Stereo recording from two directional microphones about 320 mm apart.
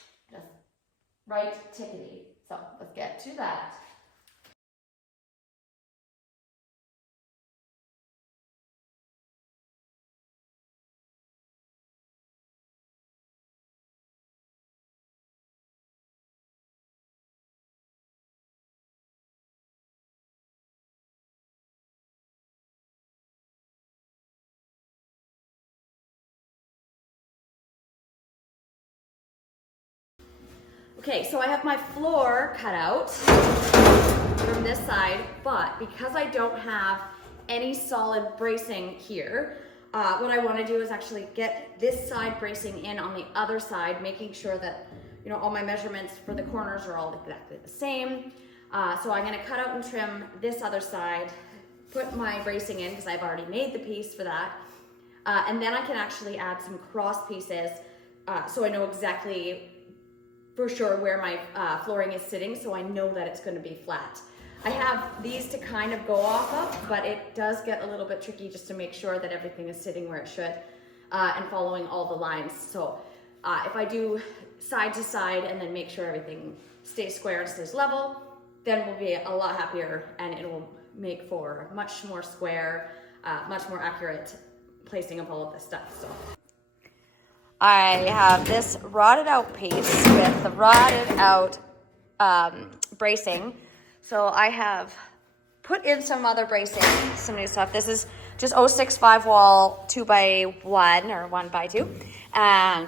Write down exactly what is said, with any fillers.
Just right tickety. So let's get to that. Okay, so I have my floor cut out from this side, but because I don't have any solid bracing here, uh, what I want to do is actually get this side bracing in on the other side, making sure that, you know, all my measurements for the corners are all exactly the same. Uh, so I'm going to cut out and trim this other side, put my bracing in because I've already made the piece for that, uh, and then I can actually add some cross pieces uh, so I know exactly for sure where my uh, flooring is sitting, so I know that it's going to be flat. I have these to kind of go off of, but it does get a little bit tricky just to make sure that everything is sitting where it should uh, and following all the lines. So uh, if I do side to side and then make sure everything stays square and stays level, then we'll be a lot happier and it will make for a much more square, uh, much more accurate placing of all of this stuff. So I have this rotted out piece with the rotted out um, bracing. So I have put in some other bracing, some new stuff. This is just oh six five wall two by one or one by two. And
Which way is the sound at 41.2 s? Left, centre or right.
Centre.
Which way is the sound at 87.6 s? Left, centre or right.
Centre.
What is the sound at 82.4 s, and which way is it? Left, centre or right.
A woman's voice, centre.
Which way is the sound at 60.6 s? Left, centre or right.
Centre.